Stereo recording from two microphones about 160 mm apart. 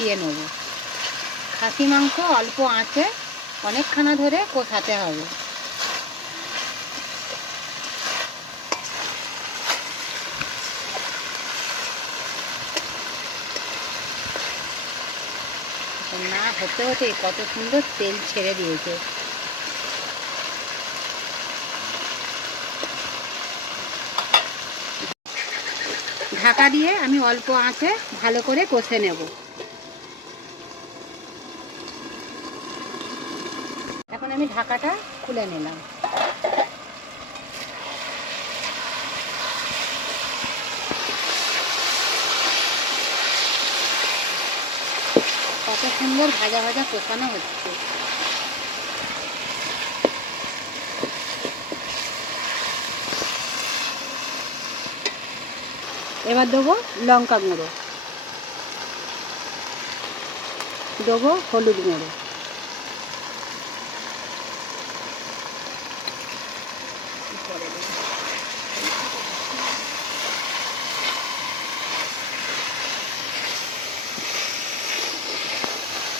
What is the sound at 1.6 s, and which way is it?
Speech, 40° right (ahead or behind).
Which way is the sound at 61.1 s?
40° right (ahead or behind).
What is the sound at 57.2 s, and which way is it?
Speech, 35° right (ahead or behind).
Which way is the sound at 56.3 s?
40° right (ahead or behind).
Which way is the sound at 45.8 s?
35° right (ahead or behind).